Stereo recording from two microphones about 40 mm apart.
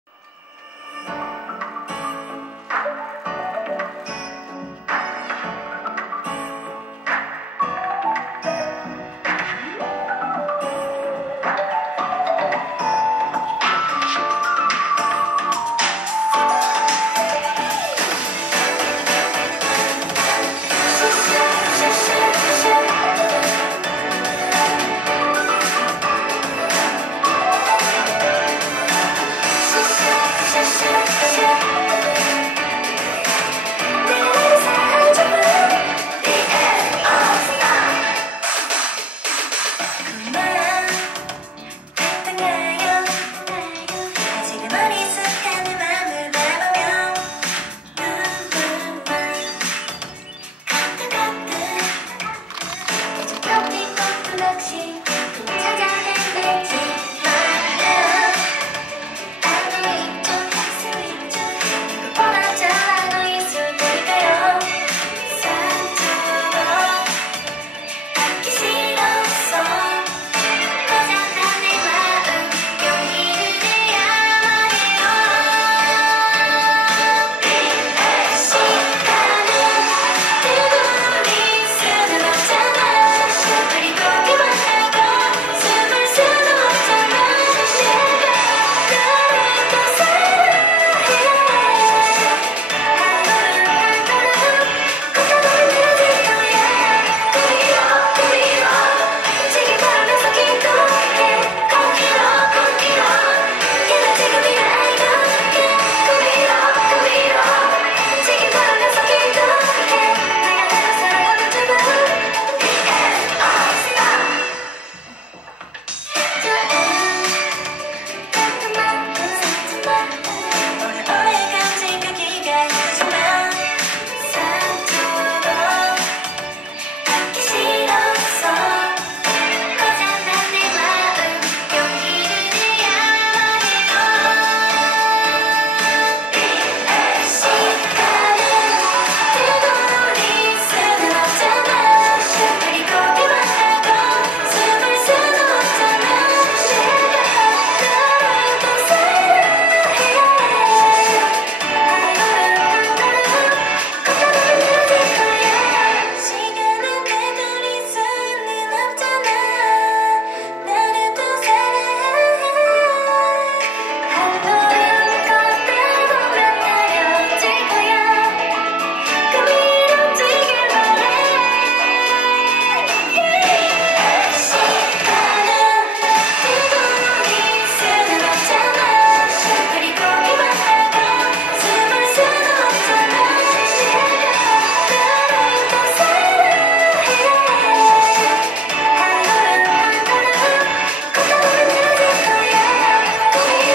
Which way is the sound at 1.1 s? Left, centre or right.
Right.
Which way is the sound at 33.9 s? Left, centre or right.
Right.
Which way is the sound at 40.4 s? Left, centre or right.
Right.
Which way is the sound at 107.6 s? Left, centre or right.
Right.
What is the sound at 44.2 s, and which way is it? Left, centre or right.
Music, right.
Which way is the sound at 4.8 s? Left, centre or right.
Right.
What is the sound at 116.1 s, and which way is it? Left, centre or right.
Music, right.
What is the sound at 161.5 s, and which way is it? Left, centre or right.
Music, right.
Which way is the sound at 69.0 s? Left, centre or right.
Right.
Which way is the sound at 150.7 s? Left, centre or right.
Right.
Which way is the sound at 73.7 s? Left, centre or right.
Right.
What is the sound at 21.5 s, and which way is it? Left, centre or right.
Music, right.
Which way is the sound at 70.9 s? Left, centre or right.
Right.